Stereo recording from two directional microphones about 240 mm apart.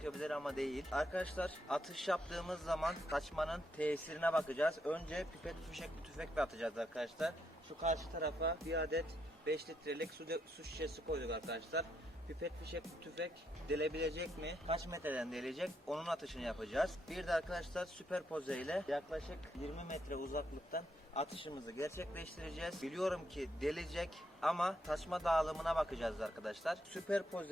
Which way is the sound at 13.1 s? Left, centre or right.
Right.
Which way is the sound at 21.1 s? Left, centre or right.
Left.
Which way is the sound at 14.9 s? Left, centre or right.
Centre.